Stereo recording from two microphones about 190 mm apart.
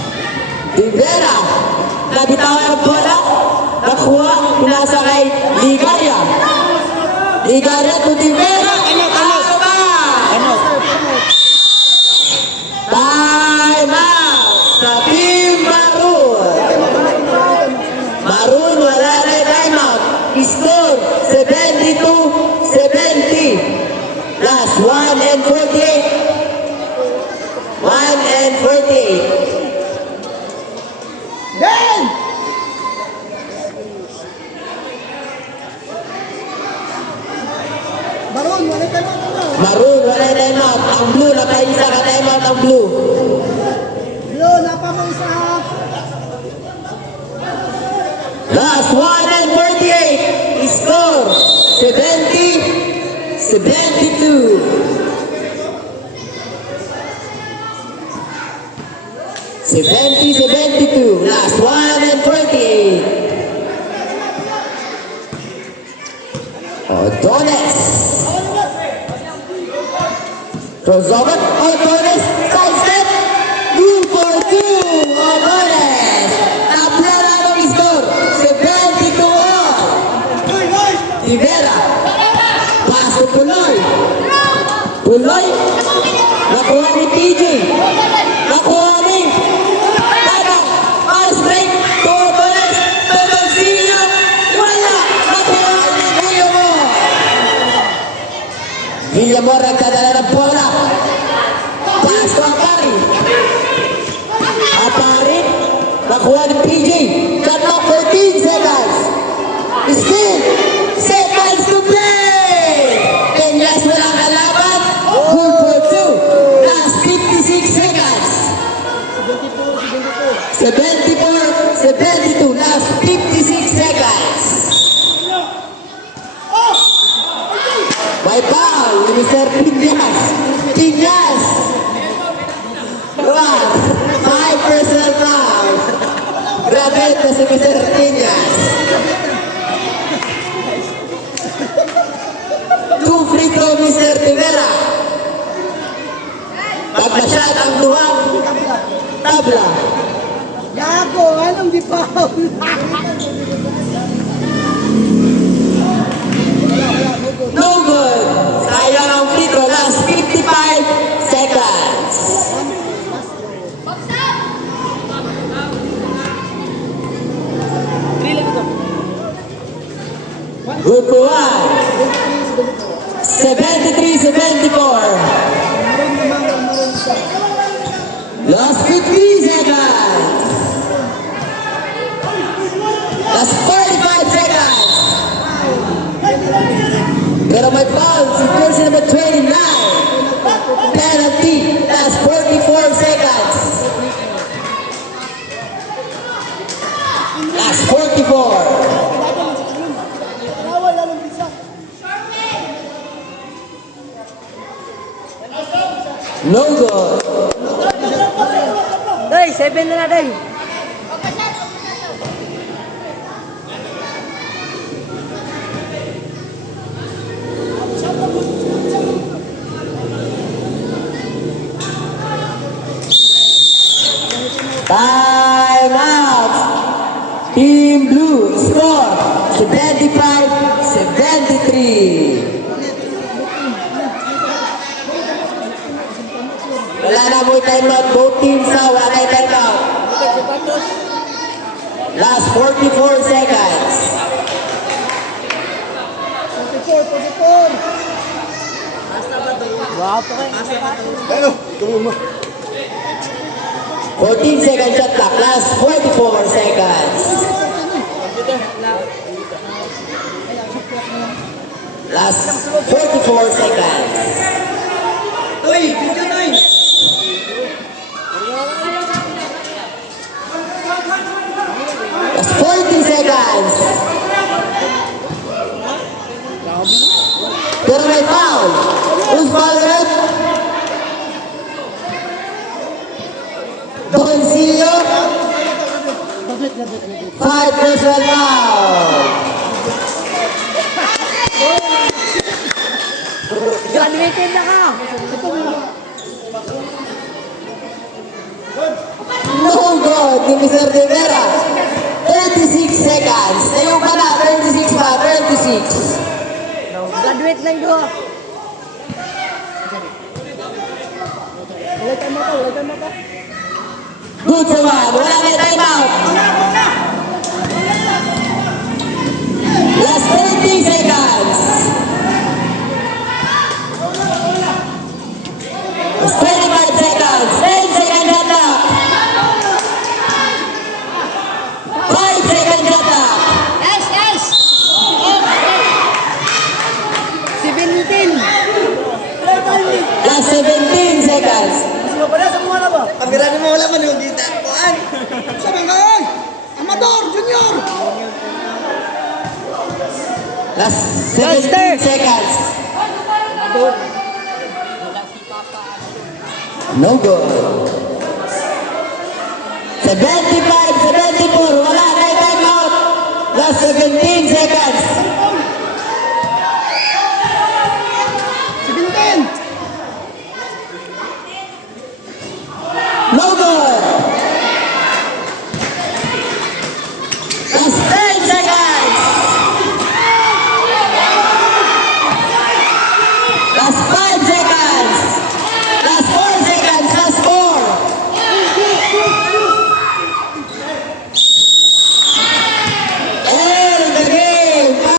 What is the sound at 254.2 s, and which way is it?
A man's voice, 40° left (ahead or behind).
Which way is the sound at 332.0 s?
30° left (ahead or behind).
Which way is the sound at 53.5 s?
65° left (ahead or behind).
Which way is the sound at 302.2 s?
20° left (ahead or behind).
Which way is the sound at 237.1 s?
40° left (ahead or behind).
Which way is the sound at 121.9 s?
50° left (ahead or behind).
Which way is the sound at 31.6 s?
15° left (ahead or behind).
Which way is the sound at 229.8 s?
50° left (ahead or behind).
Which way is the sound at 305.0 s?
20° left (ahead or behind).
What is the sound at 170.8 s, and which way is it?
A man's voice, 30° left (ahead or behind).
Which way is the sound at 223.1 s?
60° left (ahead or behind).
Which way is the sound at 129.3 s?
40° left (ahead or behind).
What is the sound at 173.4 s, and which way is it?
A man's voice, 30° left (ahead or behind).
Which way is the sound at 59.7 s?
45° left (ahead or behind).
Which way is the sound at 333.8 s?
40° right (ahead or behind).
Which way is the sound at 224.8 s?
35° left (ahead or behind).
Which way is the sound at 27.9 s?
40° left (ahead or behind).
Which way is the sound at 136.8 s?
40° left (ahead or behind).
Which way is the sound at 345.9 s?
60° left (ahead or behind).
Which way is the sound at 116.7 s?
65° left (ahead or behind).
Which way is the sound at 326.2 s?
30° left (ahead or behind).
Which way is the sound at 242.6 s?
40° left (ahead or behind).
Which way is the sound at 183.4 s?
50° left (ahead or behind).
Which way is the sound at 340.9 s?
30° left (ahead or behind).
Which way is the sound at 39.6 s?
40° left (ahead or behind).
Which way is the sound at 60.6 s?
40° left (ahead or behind).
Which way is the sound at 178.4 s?
65° left (ahead or behind).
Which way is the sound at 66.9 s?
45° left (ahead or behind).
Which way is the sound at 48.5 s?
40° left (ahead or behind).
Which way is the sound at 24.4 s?
40° left (ahead or behind).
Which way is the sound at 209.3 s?
10° right (ahead or behind).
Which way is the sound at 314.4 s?
30° left (ahead or behind).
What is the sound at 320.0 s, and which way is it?
Music, 30° left (ahead or behind).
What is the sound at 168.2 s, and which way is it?
Vehicle, 35° right (ahead or behind).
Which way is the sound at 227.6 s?
35° left (ahead or behind).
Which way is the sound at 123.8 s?
45° left (ahead or behind).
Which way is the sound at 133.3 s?
40° left (ahead or behind).